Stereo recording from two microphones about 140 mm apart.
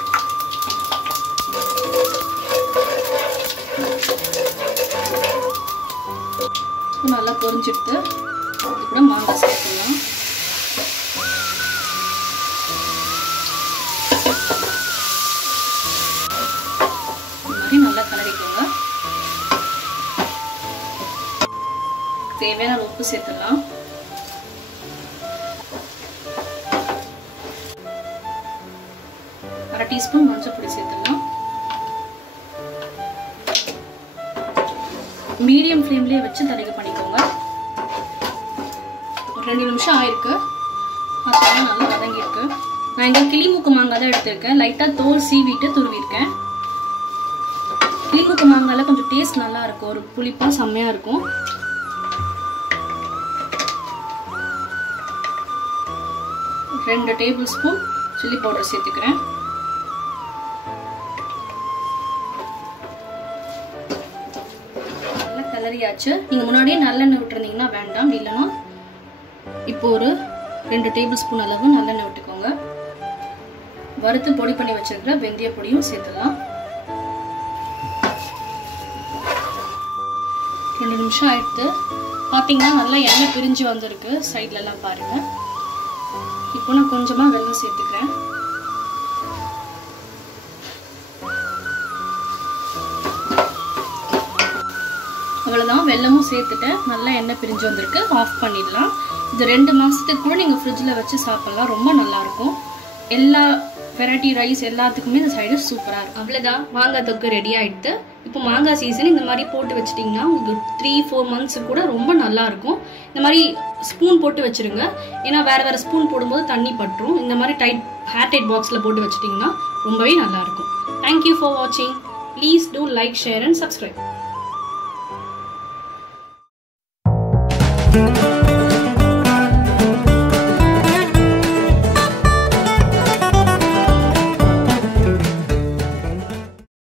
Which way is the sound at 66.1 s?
90° right.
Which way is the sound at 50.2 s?
75° right (ahead or behind).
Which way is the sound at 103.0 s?
90° right.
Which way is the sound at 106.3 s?
65° right (ahead or behind).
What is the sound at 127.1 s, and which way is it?
Music, centre (ahead or behind).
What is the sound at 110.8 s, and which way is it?
A woman's voice, 70° right (ahead or behind).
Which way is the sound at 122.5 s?
55° right (ahead or behind).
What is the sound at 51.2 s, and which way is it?
Speech, centre (ahead or behind).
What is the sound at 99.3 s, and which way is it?
A woman's voice, 90° right.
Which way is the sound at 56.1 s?
Centre (ahead or behind).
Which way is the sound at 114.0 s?
60° right (ahead or behind).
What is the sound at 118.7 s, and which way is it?
A woman's voice, 55° right (ahead or behind).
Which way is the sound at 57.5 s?
Centre (ahead or behind).